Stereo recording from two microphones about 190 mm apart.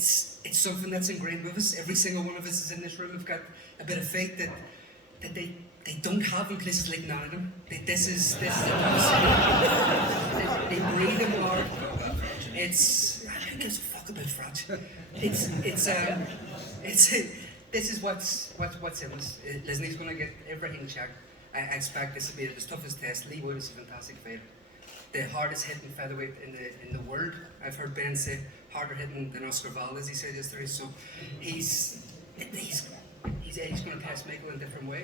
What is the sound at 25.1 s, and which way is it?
A man's voice, 50° right (ahead or behind).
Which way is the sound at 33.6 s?
50° right (ahead or behind).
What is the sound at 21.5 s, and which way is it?
A man's voice, 50° right (ahead or behind).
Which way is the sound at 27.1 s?
45° right (ahead or behind).